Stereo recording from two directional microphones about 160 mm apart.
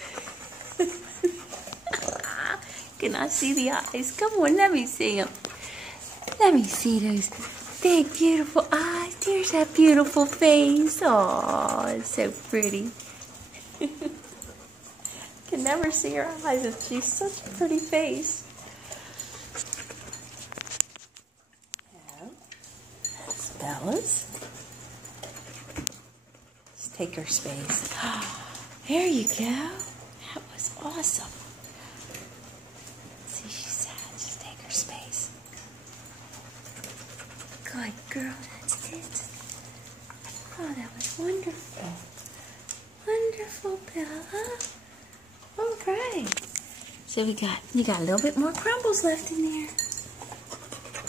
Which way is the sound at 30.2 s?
Centre (ahead or behind).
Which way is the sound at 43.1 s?
5° right (ahead or behind).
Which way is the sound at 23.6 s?
Centre (ahead or behind).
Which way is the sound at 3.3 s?
Centre (ahead or behind).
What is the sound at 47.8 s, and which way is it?
Speech, 20° left (ahead or behind).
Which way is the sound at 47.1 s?
35° left (ahead or behind).